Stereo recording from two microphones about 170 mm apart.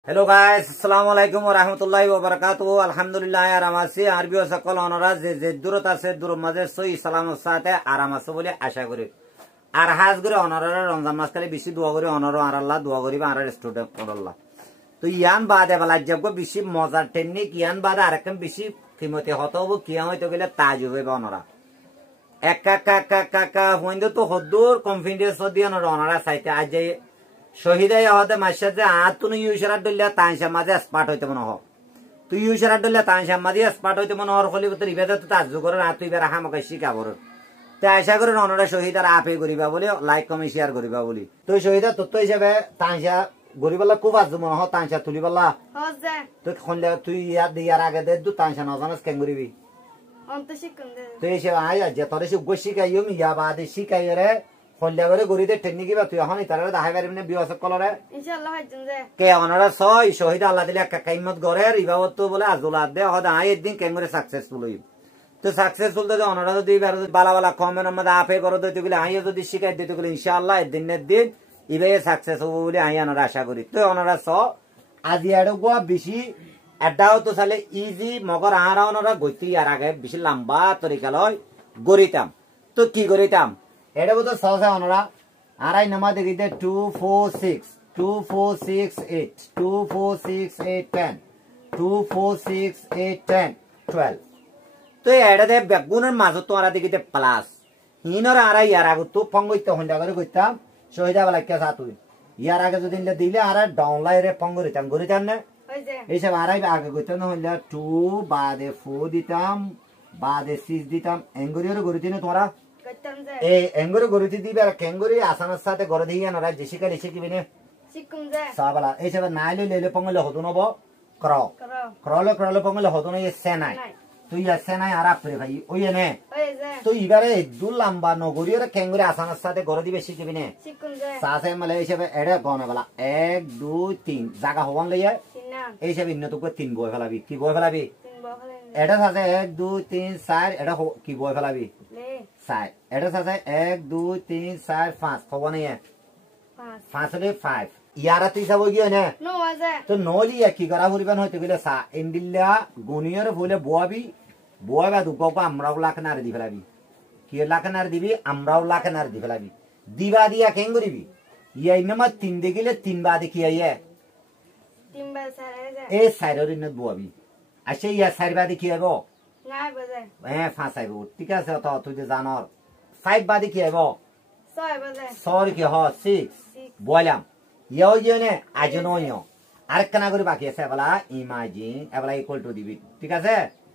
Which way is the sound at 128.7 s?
20° right (ahead or behind).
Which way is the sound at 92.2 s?
15° right (ahead or behind).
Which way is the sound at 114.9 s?
15° right (ahead or behind).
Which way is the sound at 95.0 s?
20° right (ahead or behind).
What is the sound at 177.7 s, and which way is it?
A woman's voice, 20° right (ahead or behind).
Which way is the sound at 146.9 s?
5° right (ahead or behind).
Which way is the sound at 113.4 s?
15° right (ahead or behind).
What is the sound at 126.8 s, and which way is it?
Speech, 20° right (ahead or behind).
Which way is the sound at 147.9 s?
20° right (ahead or behind).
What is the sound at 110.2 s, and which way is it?
Speech, 10° right (ahead or behind).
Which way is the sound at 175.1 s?
15° right (ahead or behind).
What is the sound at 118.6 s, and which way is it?
Speech, 20° right (ahead or behind).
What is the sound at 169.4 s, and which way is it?
A woman's voice, 10° left (ahead or behind).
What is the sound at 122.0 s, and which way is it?
Speech, 15° right (ahead or behind).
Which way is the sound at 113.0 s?
10° left (ahead or behind).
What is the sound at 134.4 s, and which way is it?
Speech, 15° right (ahead or behind).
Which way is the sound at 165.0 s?
5° left (ahead or behind).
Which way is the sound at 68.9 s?
15° right (ahead or behind).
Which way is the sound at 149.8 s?
20° right (ahead or behind).